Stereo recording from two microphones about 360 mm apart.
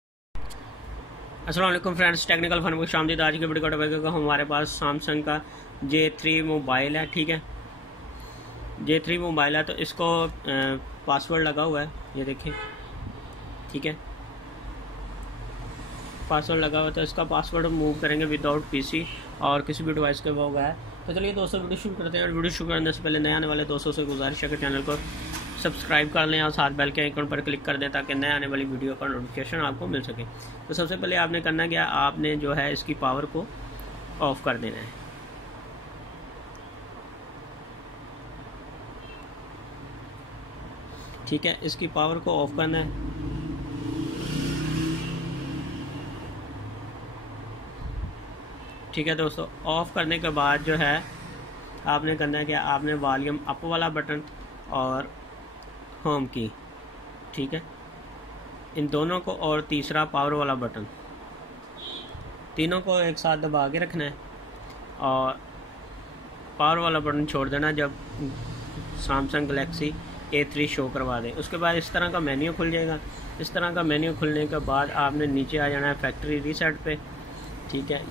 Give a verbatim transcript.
अस्सलाम वालेकुम friends, technical fun में खुशामदीद। आज की वीडियो का टॉपिक है हमारे पास सैमसंग का जे थ्री मोबाइल है। ठीक है, जे थ्री मोबाइल है तो इसको पासवर्ड लगा हुआ है, ये देखें। ठीक है, पासवर्ड लगा हुआ है तो इसका पासवर्ड मूव करेंगे विदाउट पीसी और किसी भी डिवाइस के वो होगा है। तो चलिए दोस्तों वीडियो शुरू करते हैं। और वीडियो शुरू करने से पहले नए आने वाले दोस्तों से गुजारिश है कि चैनल को सब्सक्राइब कर लें और साथ बेल के आइकन पर क्लिक कर दें ताकि नए आने वाली वीडियो का नोटिफिकेशन आपको मिल सके। तो सबसे पहले आपने करना क्या, आपने जो है इसकी पावर को ऑफ कर देना है। ठीक है, इसकी पावर को ऑफ करना है। ठीक है दोस्तों, ऑफ करने के बाद जो है आपने करना है कि आपने वॉल्यूम अप वाला बटन और होम की, ठीक है, इन दोनों को और तीसरा पावर वाला बटन, तीनों को एक साथ दबा के रखना है और पावर वाला बटन छोड़ देना जब Samsung Galaxy A three show करवा दें। उसके बाद इस तरह का मेन्यू खुल जाएगा। इस तरह का मेन्यू खुलने के बाद आपने नीचे आ जाना है फैक्ट्री रीसेट पे। ठीक है,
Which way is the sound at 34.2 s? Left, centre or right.
Centre.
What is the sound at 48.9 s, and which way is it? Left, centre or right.
A man's voice, centre.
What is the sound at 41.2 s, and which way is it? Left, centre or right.
A man's voice, centre.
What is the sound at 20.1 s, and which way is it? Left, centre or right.
Speech, right.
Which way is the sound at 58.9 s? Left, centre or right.
Centre.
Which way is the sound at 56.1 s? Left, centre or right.
Centre.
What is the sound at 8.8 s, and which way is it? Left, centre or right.
A man's voice, centre.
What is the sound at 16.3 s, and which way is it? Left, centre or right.
Speech, centre.